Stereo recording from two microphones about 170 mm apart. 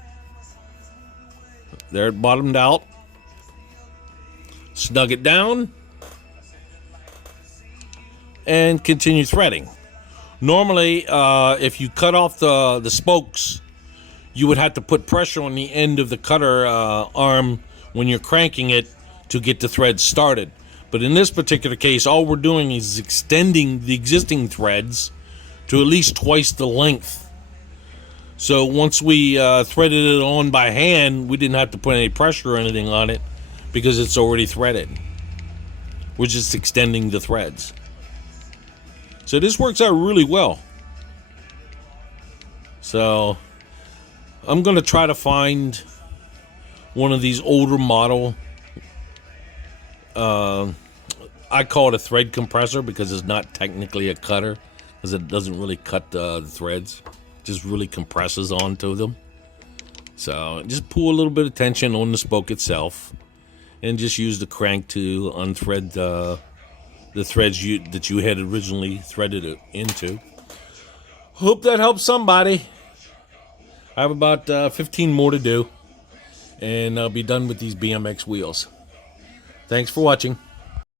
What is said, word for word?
There it bottomed out. Snug it down. And continue threading. Normally, uh, if you cut off the, the spokes, you would have to put pressure on the end of the cutter uh, arm when you're cranking it to get the thread started. But in this particular case, all we're doing is extending the existing threads to at least twice the length. So once we uh, threaded it on by hand, we didn't have to put any pressure or anything on it because it's already threaded. We're just extending the threads. So this works out really well. So I'm going to try to find one of these older model. Uh, I call it a thread compressor because it's not technically a cutter, because it doesn't really cut uh, the threads. It just really compresses onto them. So just pull a little bit of tension on the spoke itself, and just use the crank to unthread the the threads you that you had originally threaded it into. Hope that helps somebody. I have about uh, fifteen more to do, and I'll be done with these B M X wheels. Thanks for watching.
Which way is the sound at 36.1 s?
40° left (ahead or behind).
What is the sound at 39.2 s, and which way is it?
Speech, 40° left (ahead or behind).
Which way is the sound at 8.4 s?
45° left (ahead or behind).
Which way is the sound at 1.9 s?
45° left (ahead or behind).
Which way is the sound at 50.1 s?
40° left (ahead or behind).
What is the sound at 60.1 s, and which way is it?
Speech, 45° left (ahead or behind).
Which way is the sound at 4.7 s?
45° left (ahead or behind).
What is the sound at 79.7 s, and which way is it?
Speech, 25° left (ahead or behind).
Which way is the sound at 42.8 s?
40° left (ahead or behind).